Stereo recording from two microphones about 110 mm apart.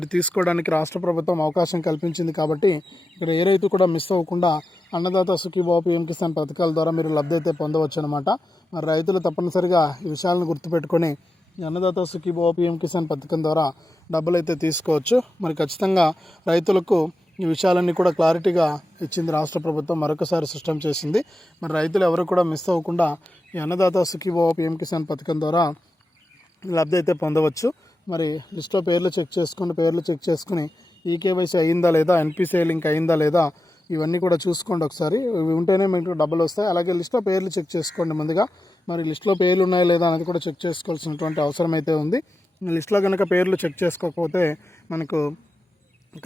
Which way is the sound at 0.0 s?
10° left (ahead or behind).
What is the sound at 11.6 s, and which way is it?
Speech, 60° left (ahead or behind).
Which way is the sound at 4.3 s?
45° left (ahead or behind).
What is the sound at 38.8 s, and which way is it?
A man's voice, 50° left (ahead or behind).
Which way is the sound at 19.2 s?
20° left (ahead or behind).